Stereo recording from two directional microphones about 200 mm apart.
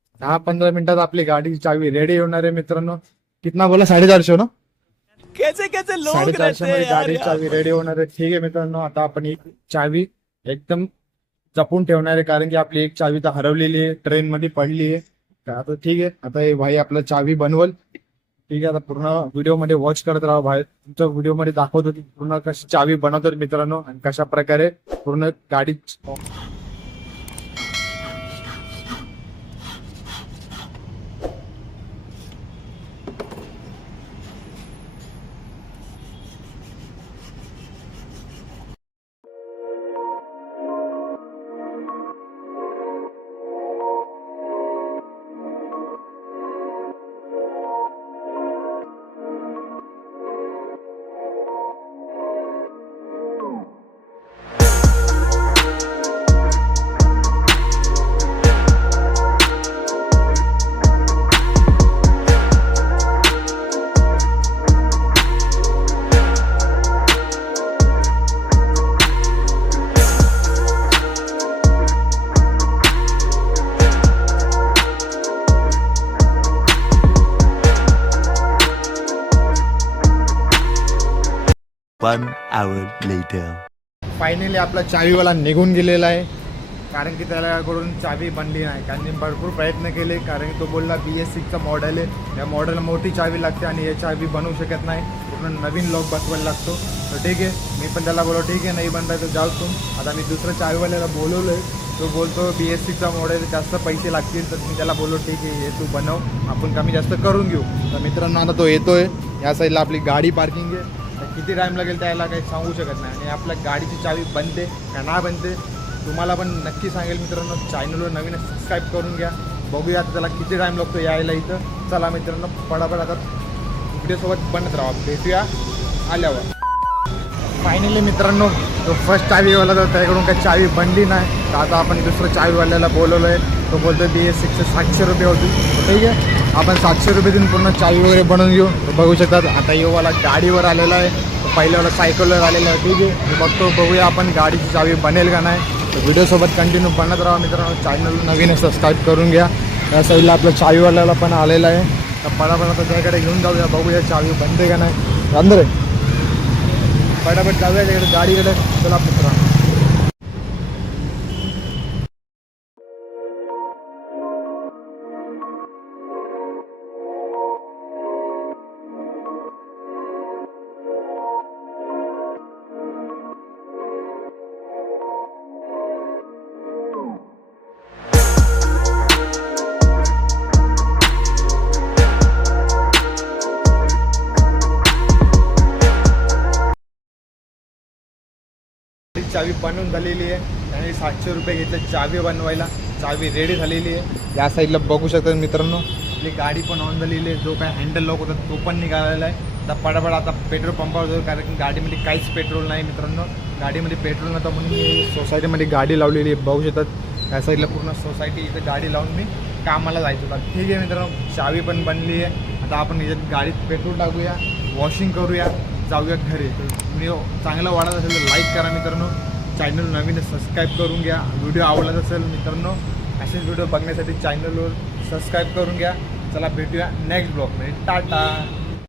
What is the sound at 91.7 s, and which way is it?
Speech, 15° left (ahead or behind).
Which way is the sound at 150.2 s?
25° left (ahead or behind).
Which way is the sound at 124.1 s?
5° left (ahead or behind).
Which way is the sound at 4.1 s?
Centre (ahead or behind).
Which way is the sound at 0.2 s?
20° right (ahead or behind).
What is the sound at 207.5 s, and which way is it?
Speech, 30° right (ahead or behind).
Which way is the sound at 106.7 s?
10° left (ahead or behind).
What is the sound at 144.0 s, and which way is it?
Speech, 15° right (ahead or behind).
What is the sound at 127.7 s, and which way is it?
Speech, 20° right (ahead or behind).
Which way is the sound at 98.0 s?
10° left (ahead or behind).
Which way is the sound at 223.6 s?
10° right (ahead or behind).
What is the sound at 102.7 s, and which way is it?
Speech, 10° left (ahead or behind).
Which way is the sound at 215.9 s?
10° right (ahead or behind).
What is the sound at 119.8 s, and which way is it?
Speech, 15° left (ahead or behind).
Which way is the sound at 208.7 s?
10° right (ahead or behind).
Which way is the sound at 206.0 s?
Centre (ahead or behind).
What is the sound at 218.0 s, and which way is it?
Speech, centre (ahead or behind).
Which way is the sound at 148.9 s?
Centre (ahead or behind).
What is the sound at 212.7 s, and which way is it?
Speech, 10° right (ahead or behind).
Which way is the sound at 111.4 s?
5° left (ahead or behind).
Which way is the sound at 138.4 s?
Centre (ahead or behind).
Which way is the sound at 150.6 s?
10° left (ahead or behind).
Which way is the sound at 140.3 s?
15° right (ahead or behind).